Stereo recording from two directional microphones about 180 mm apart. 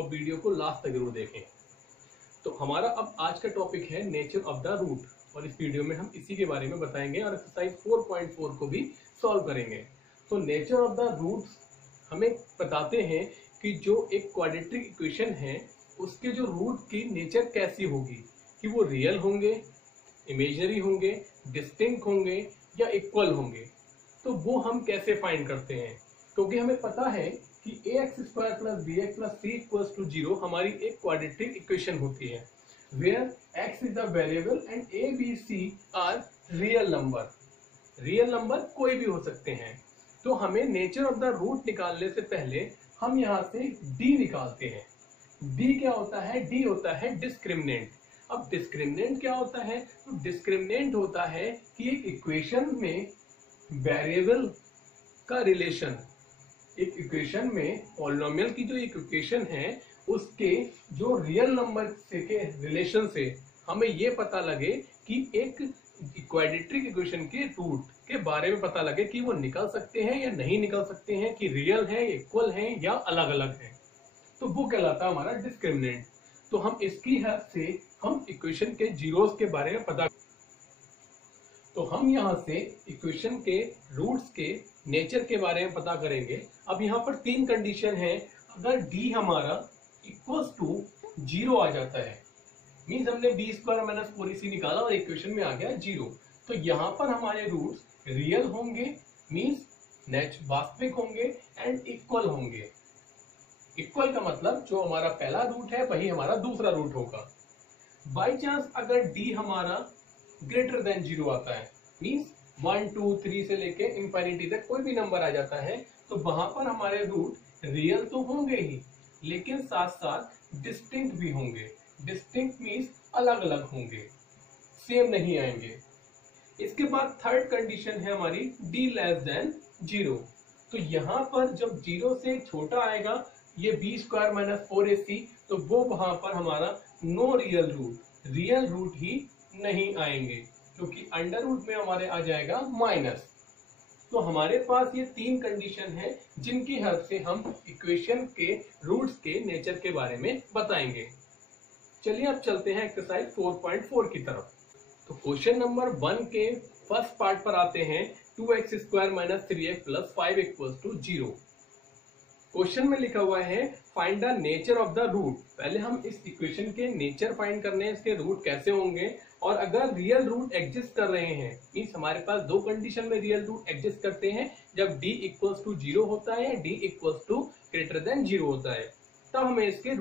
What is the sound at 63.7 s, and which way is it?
A man's voice, centre (ahead or behind).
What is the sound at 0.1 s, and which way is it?
Speech, 5° right (ahead or behind).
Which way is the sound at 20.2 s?
5° right (ahead or behind).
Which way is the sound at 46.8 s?
5° right (ahead or behind).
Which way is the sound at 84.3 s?
Centre (ahead or behind).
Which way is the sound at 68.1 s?
Centre (ahead or behind).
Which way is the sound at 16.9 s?
5° right (ahead or behind).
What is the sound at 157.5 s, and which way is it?
A man's voice, 10° right (ahead or behind).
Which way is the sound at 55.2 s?
Centre (ahead or behind).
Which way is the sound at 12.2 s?
Centre (ahead or behind).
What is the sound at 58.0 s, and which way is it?
A man's voice, 5° right (ahead or behind).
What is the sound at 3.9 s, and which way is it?
Speech, 10° right (ahead or behind).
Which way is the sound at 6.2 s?
5° right (ahead or behind).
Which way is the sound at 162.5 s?
10° right (ahead or behind).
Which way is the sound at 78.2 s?
5° right (ahead or behind).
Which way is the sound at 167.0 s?
5° right (ahead or behind).